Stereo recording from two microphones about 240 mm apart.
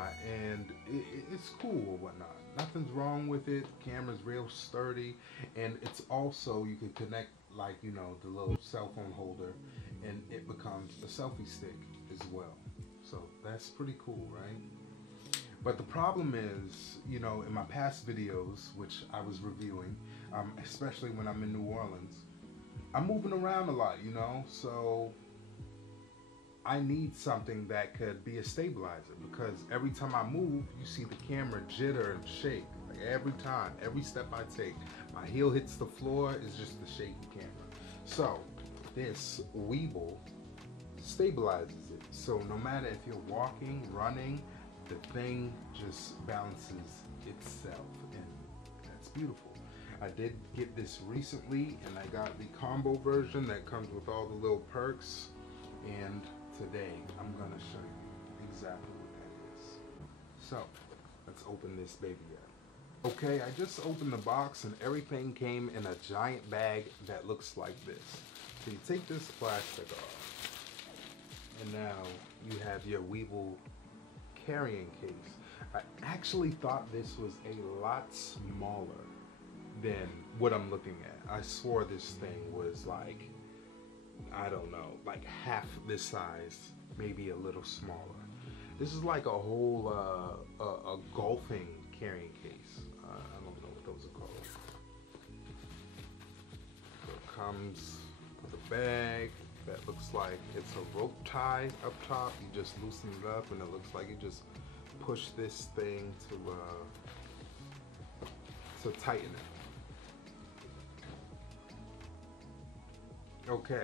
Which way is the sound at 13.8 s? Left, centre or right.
Centre.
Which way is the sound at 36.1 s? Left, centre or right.
Left.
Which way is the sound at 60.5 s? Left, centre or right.
Centre.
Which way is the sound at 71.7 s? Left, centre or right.
Centre.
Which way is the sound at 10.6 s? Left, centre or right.
Left.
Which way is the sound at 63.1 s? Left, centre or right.
Centre.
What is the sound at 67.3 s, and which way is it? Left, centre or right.
Speech, left.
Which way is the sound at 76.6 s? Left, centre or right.
Centre.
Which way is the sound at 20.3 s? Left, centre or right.
Centre.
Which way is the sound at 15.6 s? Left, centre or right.
Centre.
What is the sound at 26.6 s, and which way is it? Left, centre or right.
Speech, centre.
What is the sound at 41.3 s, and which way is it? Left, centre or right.
Speech, centre.